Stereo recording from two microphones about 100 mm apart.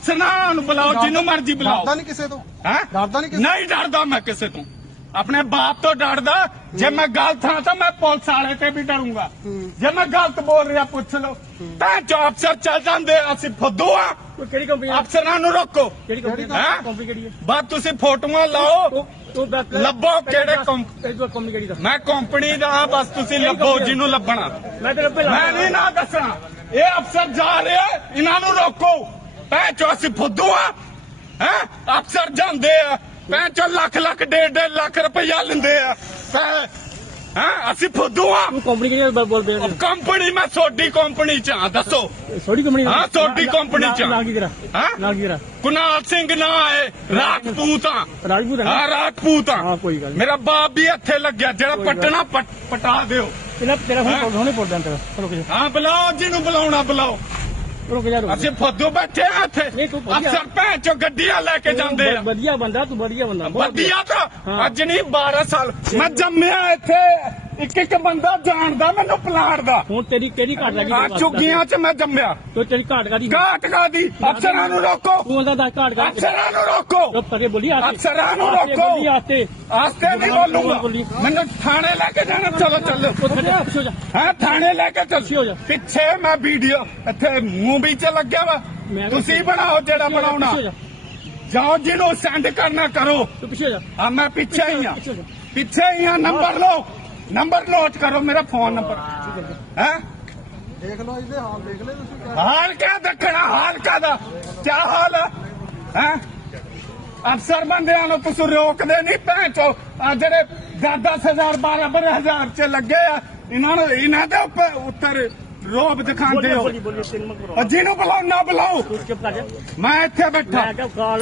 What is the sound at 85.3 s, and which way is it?
Speech, 55° right (ahead or behind).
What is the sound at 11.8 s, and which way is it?
A man's voice, 20° right (ahead or behind).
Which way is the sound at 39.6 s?
5° right (ahead or behind).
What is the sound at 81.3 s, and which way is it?
Speech, 30° right (ahead or behind).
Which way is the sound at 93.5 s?
55° right (ahead or behind).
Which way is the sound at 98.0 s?
25° right (ahead or behind).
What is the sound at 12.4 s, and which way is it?
Speech, 5° right (ahead or behind).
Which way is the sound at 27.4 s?
Centre (ahead or behind).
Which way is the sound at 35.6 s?
25° right (ahead or behind).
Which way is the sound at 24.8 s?
30° right (ahead or behind).